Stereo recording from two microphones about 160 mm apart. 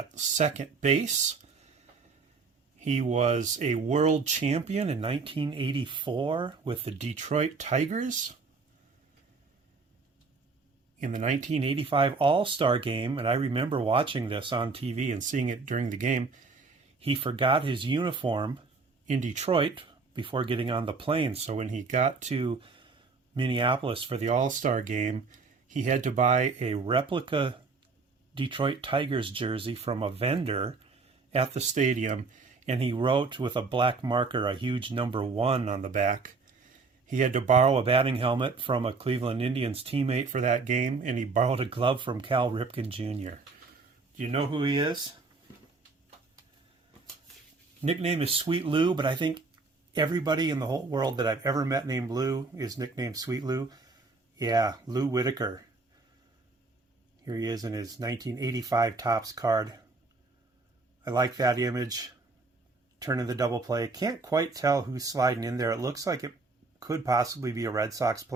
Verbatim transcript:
second base. He was a world champion in nineteen eighty-four with the Detroit Tigers. In the nineteen eighty-five All-Star Game, and I remember watching this on T V and seeing it during the game, he forgot his uniform in Detroit before getting on the plane. So when he got to Minneapolis for the All-Star Game, he had to buy a replica Detroit Tigers jersey from a vendor at the stadium, and he wrote with a black marker a huge number one on the back. He had to borrow a batting helmet from a Cleveland Indians teammate for that game, and he borrowed a glove from Cal Ripken Junior Do you know who he is? Nickname is Sweet Lou, but I think everybody in the whole world that I've ever met named Lou is nicknamed Sweet Lou. Yeah, Lou Whitaker. Here he is in his nineteen eighty-five Topps card. I like that image. Turning the double play. Can't quite tell who's sliding in there. It looks like it could possibly be a Red Sox player.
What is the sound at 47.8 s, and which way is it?
Speech, 40° right (ahead or behind).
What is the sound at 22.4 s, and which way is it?
Speech, 30° right (ahead or behind).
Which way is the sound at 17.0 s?
35° right (ahead or behind).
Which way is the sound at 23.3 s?
30° right (ahead or behind).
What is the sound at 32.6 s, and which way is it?
Speech, 40° right (ahead or behind).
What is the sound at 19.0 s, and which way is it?
Speech, 50° right (ahead or behind).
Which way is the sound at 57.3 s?
25° right (ahead or behind).